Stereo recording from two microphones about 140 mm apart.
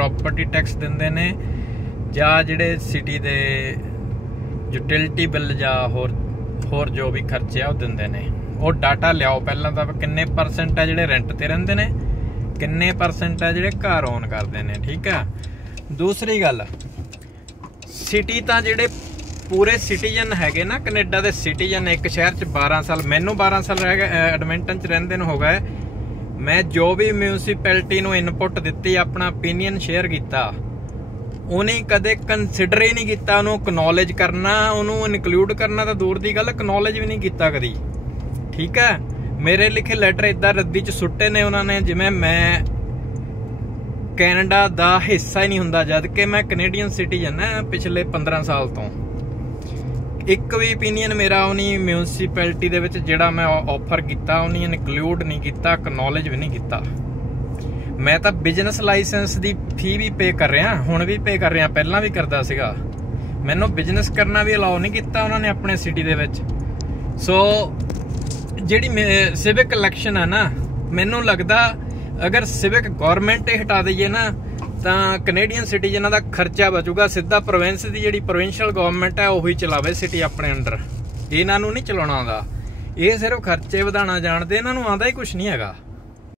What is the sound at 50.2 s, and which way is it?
Speech, 15° right (ahead or behind).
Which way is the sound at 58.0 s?
15° right (ahead or behind).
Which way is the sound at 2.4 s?
15° right (ahead or behind).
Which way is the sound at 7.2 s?
15° right (ahead or behind).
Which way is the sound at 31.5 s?
15° right (ahead or behind).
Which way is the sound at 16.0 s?
20° right (ahead or behind).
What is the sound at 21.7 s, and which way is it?
A man's voice, 10° right (ahead or behind).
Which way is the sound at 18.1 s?
10° right (ahead or behind).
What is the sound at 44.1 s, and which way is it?
Speech, 15° right (ahead or behind).